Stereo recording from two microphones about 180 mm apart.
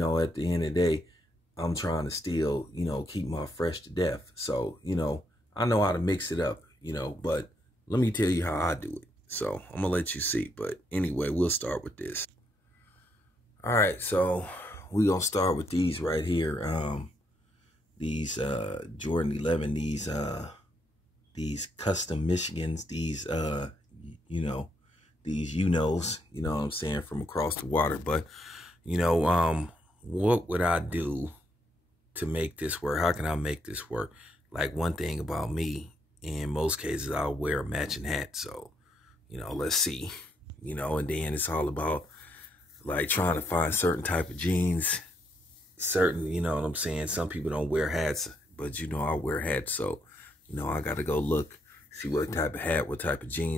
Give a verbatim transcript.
You know, at the end of the day, I'm trying to still, you know, keep my fresh to death. So, you know, I know how to mix it up, you know, but let me tell you how I do it. So I'm gonna let you see. But anyway, we'll start with this. All right, so we're gonna start with these right here. Um, these uh, Jordan eleven, these uh, these custom Michigans, these uh, you know, these you knows, you know what I'm saying, from across the water. But you know, um, what would I do to make this work? How can I make this work? Like, one thing about me, in most cases, I'll wear a matching hat. So, you know, let's see, you know, and then it's all about like trying to find certain type of jeans, certain, you know what I'm saying? Some people don't wear hats, but you know, I wear hats. So, you know, I got to go look, see what type of hat, what type of jeans.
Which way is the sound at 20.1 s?
20° left (ahead or behind).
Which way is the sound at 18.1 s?
25° left (ahead or behind).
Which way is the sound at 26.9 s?
10° left (ahead or behind).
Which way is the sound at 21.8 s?
25° left (ahead or behind).